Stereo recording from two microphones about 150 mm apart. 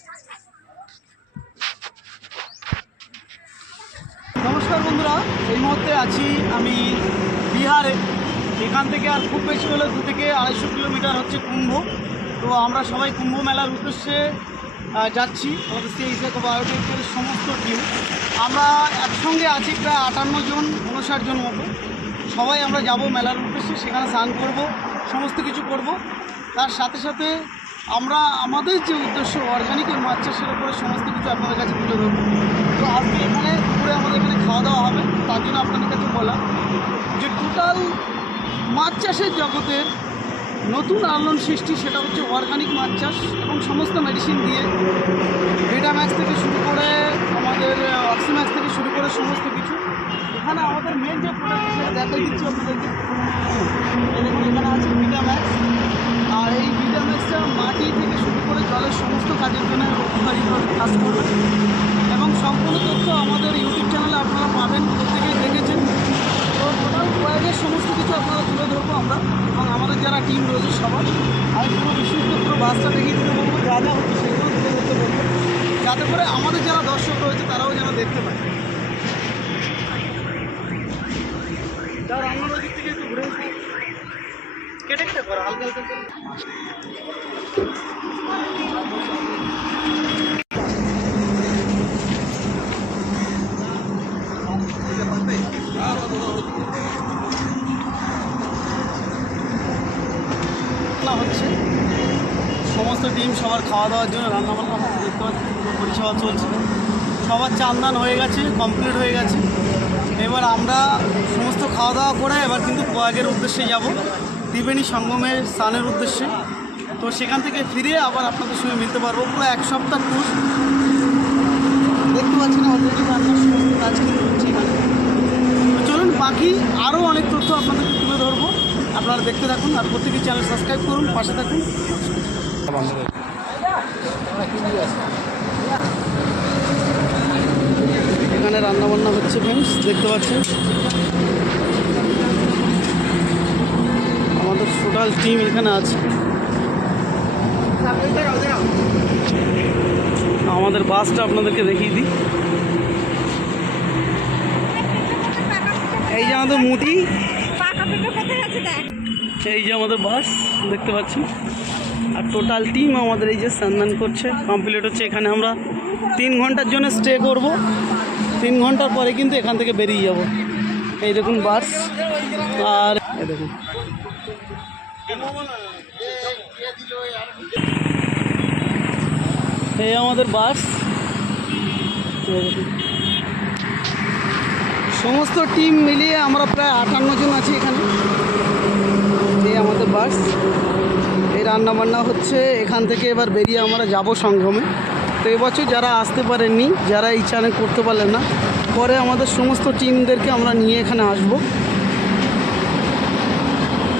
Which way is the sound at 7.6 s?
10° left (ahead or behind).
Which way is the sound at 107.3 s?
10° right (ahead or behind).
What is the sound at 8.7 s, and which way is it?
Speech, 5° left (ahead or behind).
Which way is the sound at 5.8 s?
Centre (ahead or behind).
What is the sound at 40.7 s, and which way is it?
A man's voice, centre (ahead or behind).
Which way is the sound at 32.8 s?
Centre (ahead or behind).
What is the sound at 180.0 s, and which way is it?
Speech, 45° left (ahead or behind).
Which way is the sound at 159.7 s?
30° left (ahead or behind).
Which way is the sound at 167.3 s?
25° left (ahead or behind).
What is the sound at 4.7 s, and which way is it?
Vehicle, 5° left (ahead or behind).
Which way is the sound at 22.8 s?
5° left (ahead or behind).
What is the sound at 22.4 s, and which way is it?
Speech, 5° left (ahead or behind).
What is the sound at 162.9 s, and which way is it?
A man's voice, 25° left (ahead or behind).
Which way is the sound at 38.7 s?
Centre (ahead or behind).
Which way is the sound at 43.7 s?
Centre (ahead or behind).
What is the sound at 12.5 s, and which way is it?
Speech, 5° left (ahead or behind).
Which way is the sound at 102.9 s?
5° right (ahead or behind).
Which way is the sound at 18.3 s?
5° left (ahead or behind).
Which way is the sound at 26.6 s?
Centre (ahead or behind).